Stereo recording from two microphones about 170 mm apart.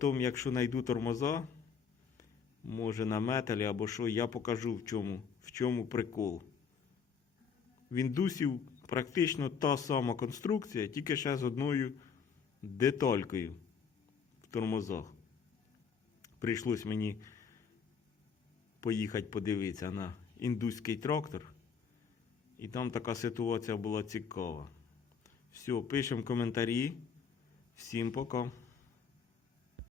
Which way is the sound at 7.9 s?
20° left (ahead or behind).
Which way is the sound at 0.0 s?
20° left (ahead or behind).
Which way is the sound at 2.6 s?
15° left (ahead or behind).